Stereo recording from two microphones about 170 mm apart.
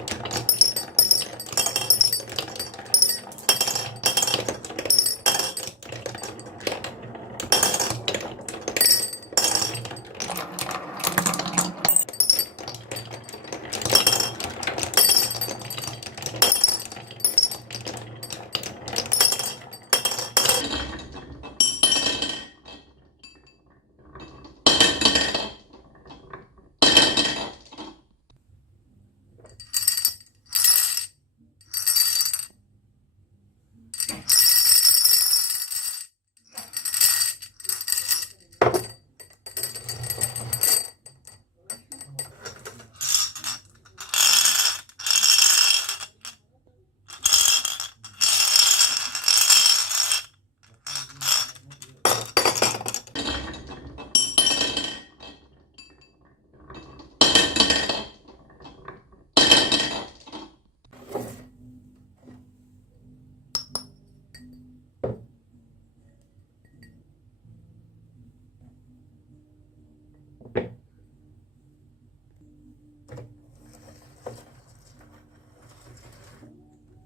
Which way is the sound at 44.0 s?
Centre (ahead or behind).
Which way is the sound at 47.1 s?
10° right (ahead or behind).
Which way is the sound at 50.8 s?
Centre (ahead or behind).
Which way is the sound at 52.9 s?
40° left (ahead or behind).